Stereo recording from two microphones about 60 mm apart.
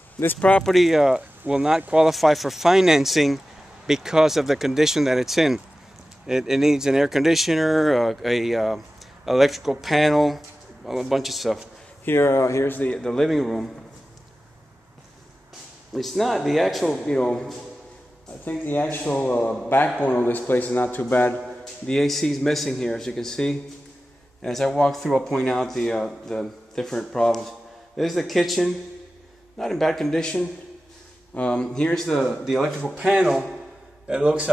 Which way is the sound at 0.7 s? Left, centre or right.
Centre.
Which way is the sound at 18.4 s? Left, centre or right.
Left.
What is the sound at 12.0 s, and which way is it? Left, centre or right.
Speech, left.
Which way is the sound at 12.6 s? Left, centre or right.
Left.